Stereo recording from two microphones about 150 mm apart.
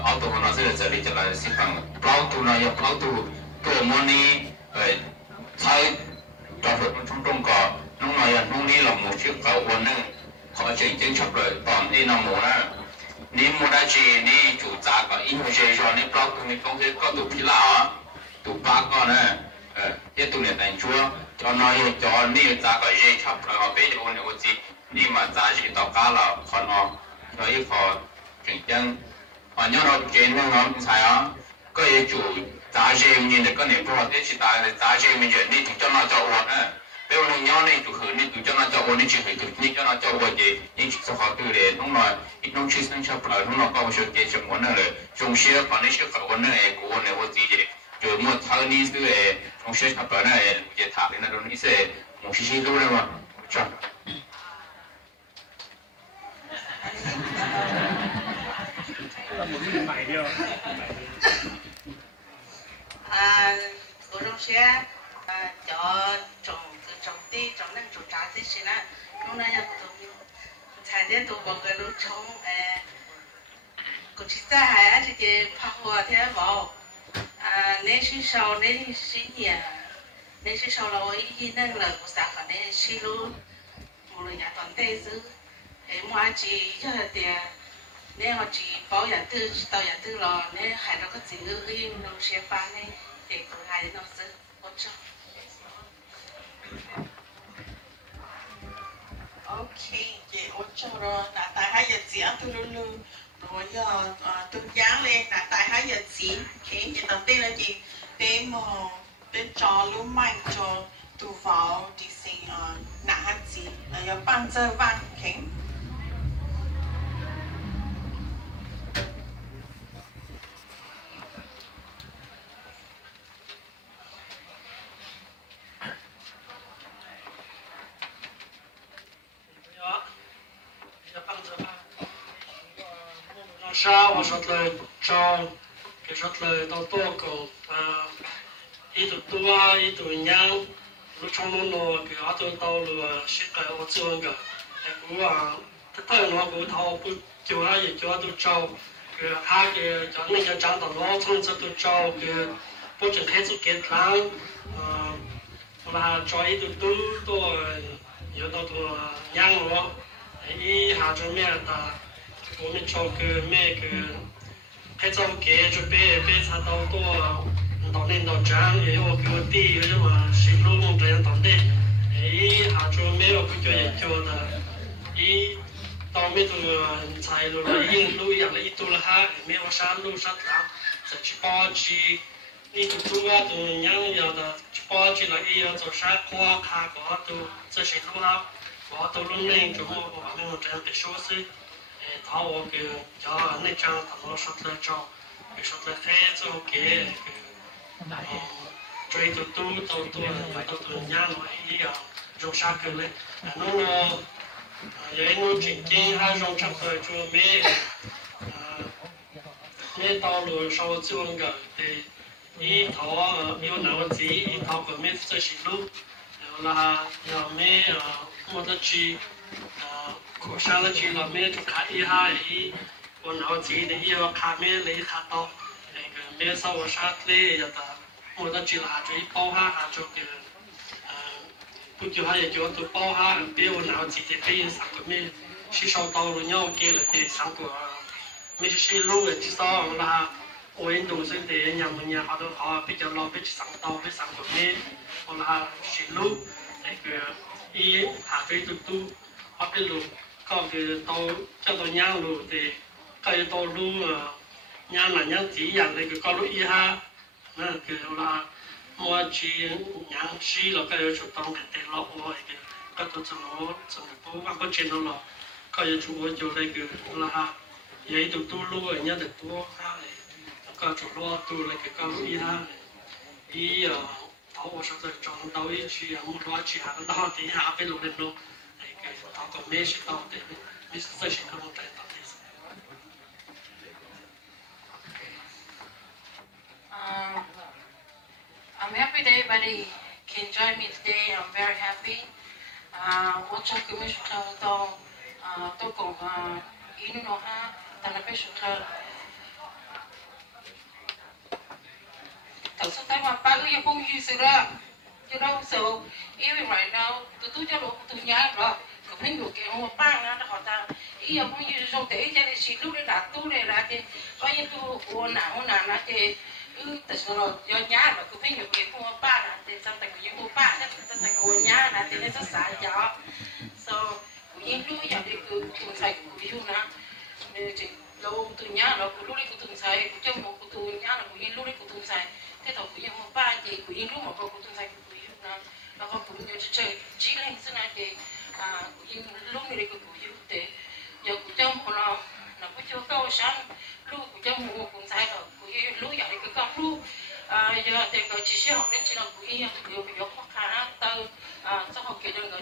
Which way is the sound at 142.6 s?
15° left (ahead or behind).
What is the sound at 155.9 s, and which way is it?
A man's voice, 20° left (ahead or behind).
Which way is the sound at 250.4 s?
15° left (ahead or behind).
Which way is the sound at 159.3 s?
15° left (ahead or behind).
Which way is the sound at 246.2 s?
15° left (ahead or behind).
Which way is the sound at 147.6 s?
20° left (ahead or behind).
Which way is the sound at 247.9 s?
20° left (ahead or behind).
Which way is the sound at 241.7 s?
15° left (ahead or behind).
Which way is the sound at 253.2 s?
10° left (ahead or behind).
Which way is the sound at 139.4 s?
15° left (ahead or behind).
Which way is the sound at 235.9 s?
15° left (ahead or behind).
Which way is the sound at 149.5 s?
20° left (ahead or behind).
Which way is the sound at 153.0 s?
20° left (ahead or behind).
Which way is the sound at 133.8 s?
20° left (ahead or behind).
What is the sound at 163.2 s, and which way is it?
A man's voice, 20° left (ahead or behind).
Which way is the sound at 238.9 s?
10° left (ahead or behind).